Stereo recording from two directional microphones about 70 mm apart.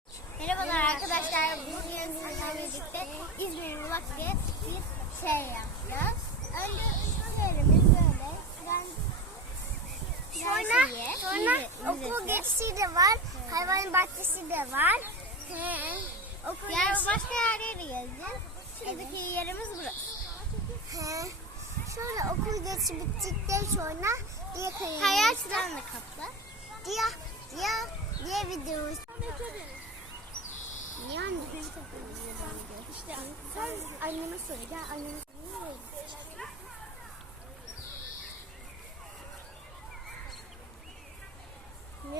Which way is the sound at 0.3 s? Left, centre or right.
Centre.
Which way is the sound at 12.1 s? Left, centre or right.
Right.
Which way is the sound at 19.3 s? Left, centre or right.
Left.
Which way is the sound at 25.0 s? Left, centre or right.
Centre.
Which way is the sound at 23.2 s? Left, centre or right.
Right.